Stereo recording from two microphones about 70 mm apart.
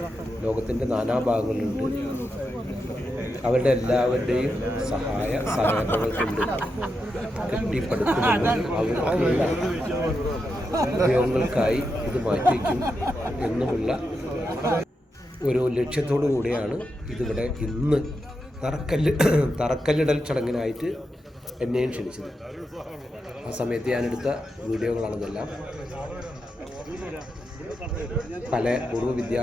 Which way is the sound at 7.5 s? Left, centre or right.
Centre.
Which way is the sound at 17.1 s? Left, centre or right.
Centre.